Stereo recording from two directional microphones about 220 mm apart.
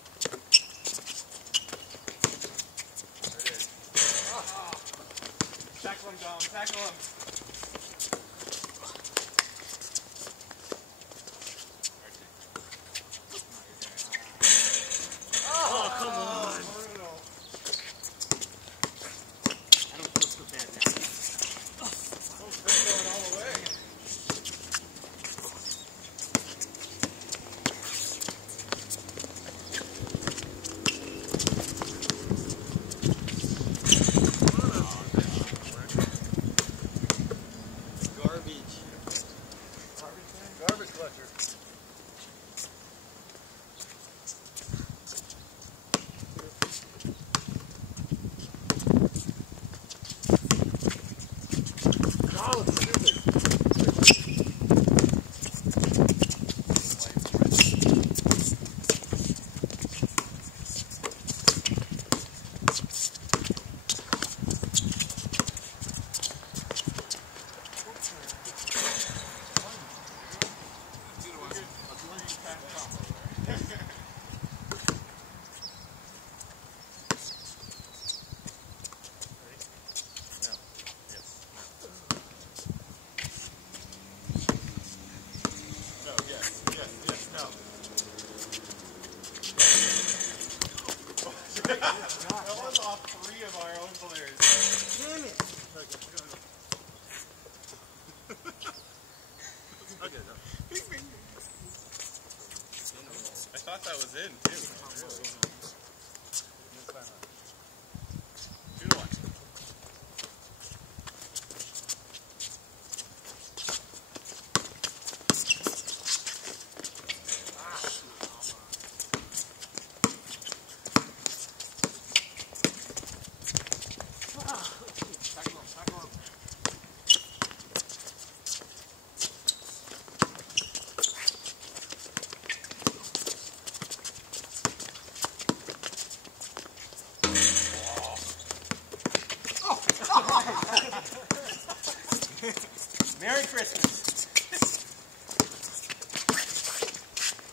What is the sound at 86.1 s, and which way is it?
Basketball bounce, 10° right (ahead or behind).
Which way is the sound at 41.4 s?
15° left (ahead or behind).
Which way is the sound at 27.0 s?
5° left (ahead or behind).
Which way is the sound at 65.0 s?
10° left (ahead or behind).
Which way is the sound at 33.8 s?
5° left (ahead or behind).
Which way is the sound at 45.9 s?
5° right (ahead or behind).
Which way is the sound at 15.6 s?
5° right (ahead or behind).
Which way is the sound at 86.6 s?
10° right (ahead or behind).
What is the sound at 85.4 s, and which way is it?
Chop, 10° right (ahead or behind).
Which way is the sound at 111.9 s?
5° left (ahead or behind).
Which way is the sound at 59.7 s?
5° left (ahead or behind).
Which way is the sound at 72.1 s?
5° right (ahead or behind).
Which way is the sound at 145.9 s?
5° left (ahead or behind).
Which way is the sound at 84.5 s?
10° right (ahead or behind).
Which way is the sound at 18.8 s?
20° left (ahead or behind).